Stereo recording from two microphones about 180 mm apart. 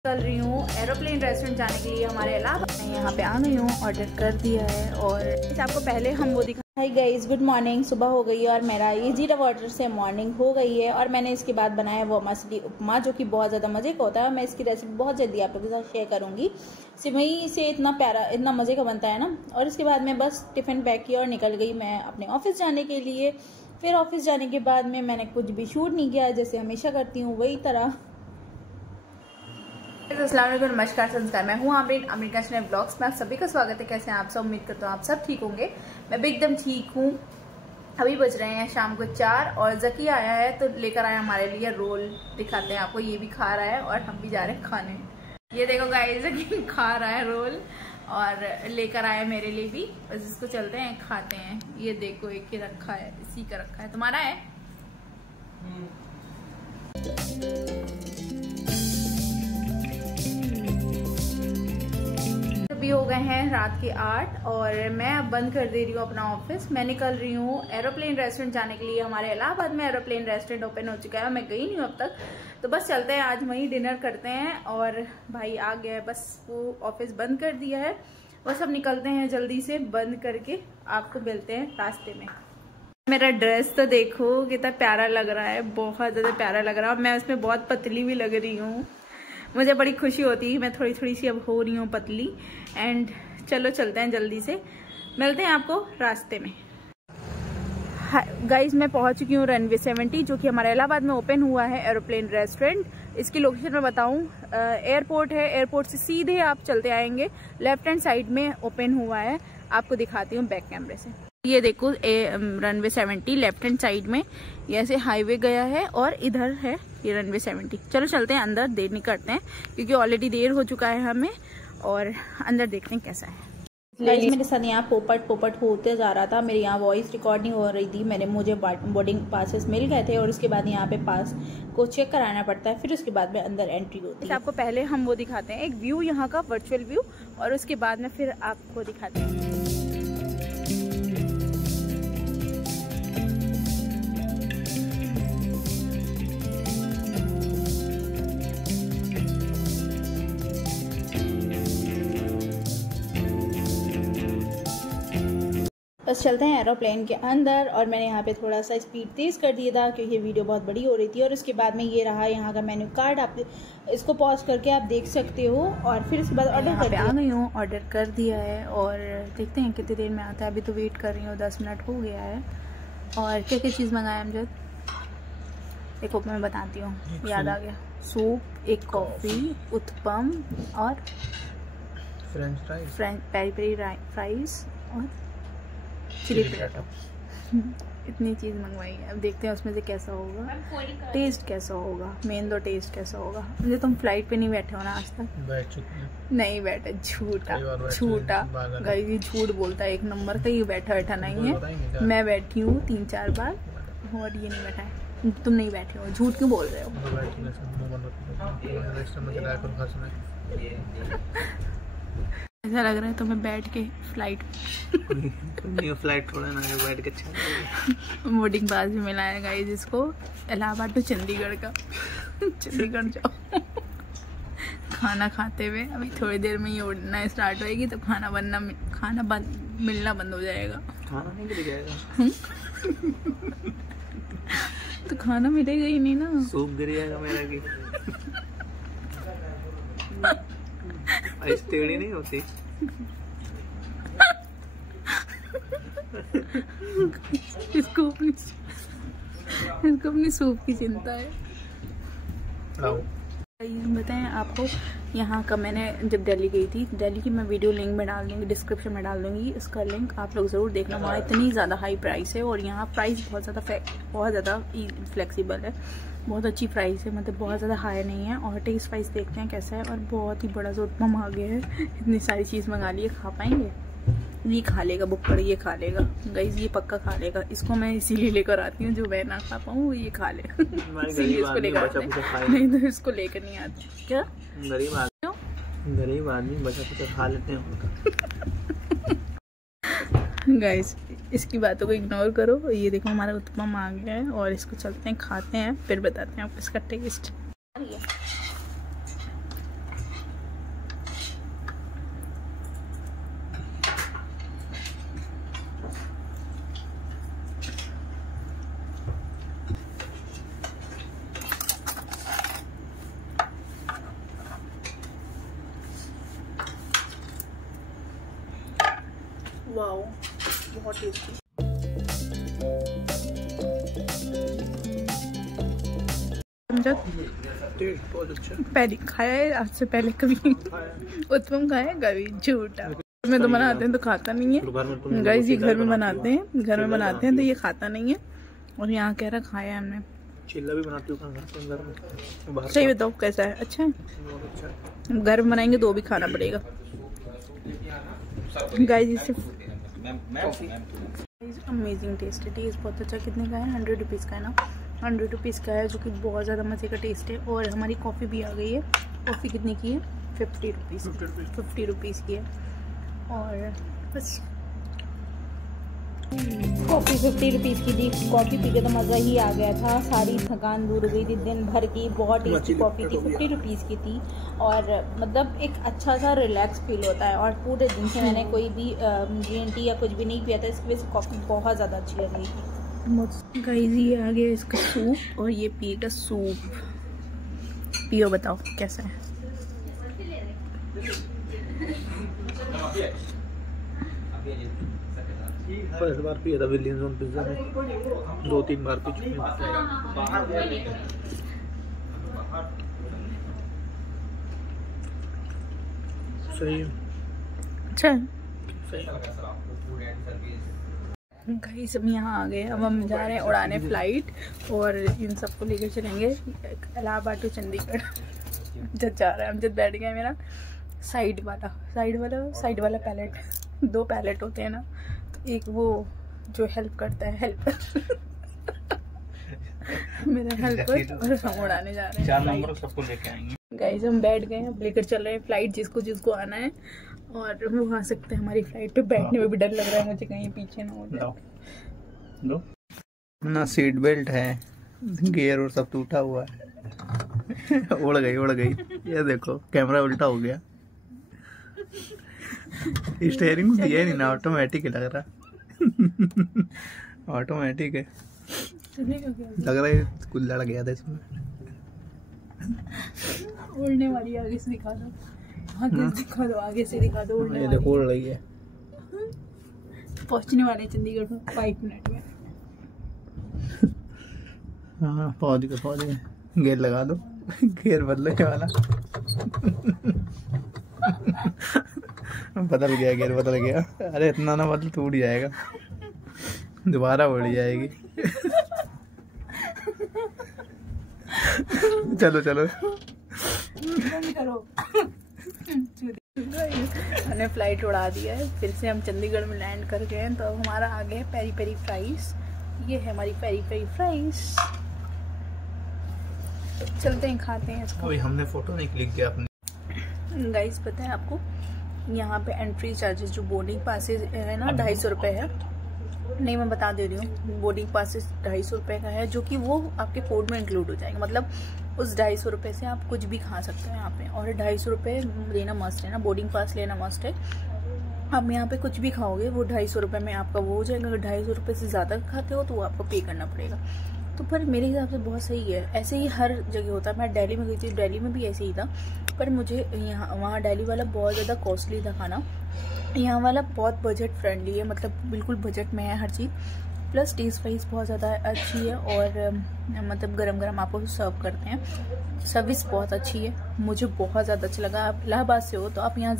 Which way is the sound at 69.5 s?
15° right (ahead or behind).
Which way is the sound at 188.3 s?
15° right (ahead or behind).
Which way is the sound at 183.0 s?
10° right (ahead or behind).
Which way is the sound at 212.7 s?
5° right (ahead or behind).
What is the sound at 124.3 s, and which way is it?
A woman's voice, 35° left (ahead or behind).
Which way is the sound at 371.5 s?
30° left (ahead or behind).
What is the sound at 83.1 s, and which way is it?
A woman's voice, 10° right (ahead or behind).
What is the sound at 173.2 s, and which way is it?
A woman's voice, 15° right (ahead or behind).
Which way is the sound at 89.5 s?
10° right (ahead or behind).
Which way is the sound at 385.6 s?
5° right (ahead or behind).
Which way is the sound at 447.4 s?
5° left (ahead or behind).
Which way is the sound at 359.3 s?
20° right (ahead or behind).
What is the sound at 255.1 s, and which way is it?
A woman's voice, 10° right (ahead or behind).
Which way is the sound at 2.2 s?
15° right (ahead or behind).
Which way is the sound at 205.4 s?
15° right (ahead or behind).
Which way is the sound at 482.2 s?
5° right (ahead or behind).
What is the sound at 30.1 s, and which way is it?
A woman's voice, 15° right (ahead or behind).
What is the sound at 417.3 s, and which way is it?
A woman's voice, 5° right (ahead or behind).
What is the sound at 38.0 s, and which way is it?
A woman's voice, 15° right (ahead or behind).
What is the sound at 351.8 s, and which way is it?
Speech, 10° right (ahead or behind).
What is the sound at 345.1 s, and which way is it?
Speech, centre (ahead or behind).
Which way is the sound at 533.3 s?
10° right (ahead or behind).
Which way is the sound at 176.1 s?
10° right (ahead or behind).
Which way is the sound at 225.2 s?
Centre (ahead or behind).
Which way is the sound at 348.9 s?
5° right (ahead or behind).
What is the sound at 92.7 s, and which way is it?
A woman's voice, 10° right (ahead or behind).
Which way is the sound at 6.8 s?
35° left (ahead or behind).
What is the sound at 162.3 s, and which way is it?
A woman's voice, 35° left (ahead or behind).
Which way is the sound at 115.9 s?
10° right (ahead or behind).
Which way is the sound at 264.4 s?
10° right (ahead or behind).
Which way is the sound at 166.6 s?
10° right (ahead or behind).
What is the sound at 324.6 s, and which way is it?
Music, centre (ahead or behind).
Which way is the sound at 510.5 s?
10° right (ahead or behind).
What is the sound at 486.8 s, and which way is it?
A man's voice, centre (ahead or behind).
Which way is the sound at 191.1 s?
10° right (ahead or behind).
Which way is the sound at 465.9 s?
Centre (ahead or behind).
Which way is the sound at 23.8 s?
40° left (ahead or behind).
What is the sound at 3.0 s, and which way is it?
Speech, centre (ahead or behind).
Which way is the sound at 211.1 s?
10° right (ahead or behind).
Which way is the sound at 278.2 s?
5° right (ahead or behind).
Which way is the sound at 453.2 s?
Centre (ahead or behind).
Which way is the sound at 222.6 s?
10° right (ahead or behind).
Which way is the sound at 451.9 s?
10° left (ahead or behind).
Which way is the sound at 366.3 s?
Centre (ahead or behind).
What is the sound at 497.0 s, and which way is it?
A man's voice, 10° right (ahead or behind).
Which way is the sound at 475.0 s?
15° right (ahead or behind).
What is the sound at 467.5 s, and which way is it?
Speech, 25° right (ahead or behind).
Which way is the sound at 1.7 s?
Centre (ahead or behind).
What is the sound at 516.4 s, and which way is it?
A woman's voice, 10° right (ahead or behind).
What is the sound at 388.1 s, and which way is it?
Speech, 10° right (ahead or behind).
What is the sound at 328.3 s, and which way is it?
Speech, 5° right (ahead or behind).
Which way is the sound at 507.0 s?
Centre (ahead or behind).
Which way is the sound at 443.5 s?
Centre (ahead or behind).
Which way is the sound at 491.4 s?
15° right (ahead or behind).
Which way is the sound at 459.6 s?
5° right (ahead or behind).